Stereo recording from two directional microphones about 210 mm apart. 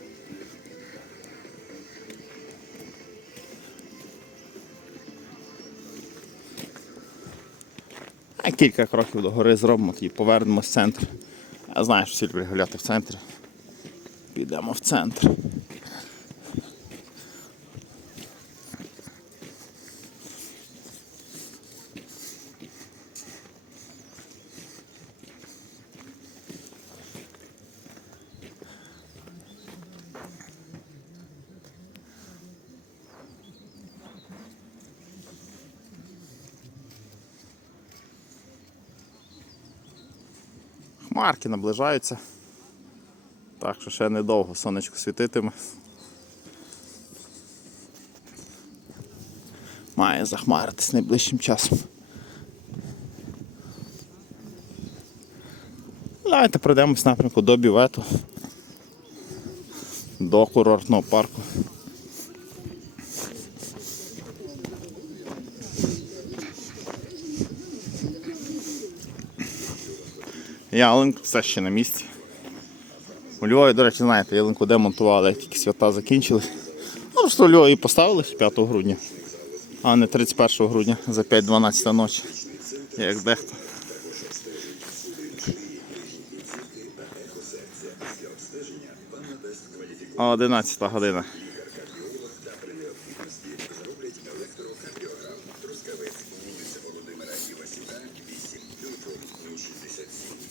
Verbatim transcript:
А кілька кроків до гори зробимо і повернемось в центр. Я знаю, що всі люблять гуляти в центрі. Підемо в центр. Хмарки наближаються, так що ще недовго сонечко світитиме. Має захмаритись найближчим часом. Давайте пройдемось в напрямку до бювету, до курортного парку. Ялинка все ще на місці. У Львові, до речі, знаєте, ялинку демонтували, як тільки свята закінчили. Ну, просто у Львові поставили п'ятого грудня, а не тридцять першого грудня за п'ять-дванадцята ночі, як дехто. одинадцята година.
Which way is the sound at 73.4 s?
10° left (ahead or behind).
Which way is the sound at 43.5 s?
10° left (ahead or behind).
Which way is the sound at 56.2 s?
40° left (ahead or behind).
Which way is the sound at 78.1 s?
45° left (ahead or behind).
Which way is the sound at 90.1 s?
5° left (ahead or behind).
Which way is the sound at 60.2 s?
20° left (ahead or behind).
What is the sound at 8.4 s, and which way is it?
Speech, 40° left (ahead or behind).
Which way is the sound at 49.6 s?
30° left (ahead or behind).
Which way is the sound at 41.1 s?
15° left (ahead or behind).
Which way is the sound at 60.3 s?
25° left (ahead or behind).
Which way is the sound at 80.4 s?
35° left (ahead or behind).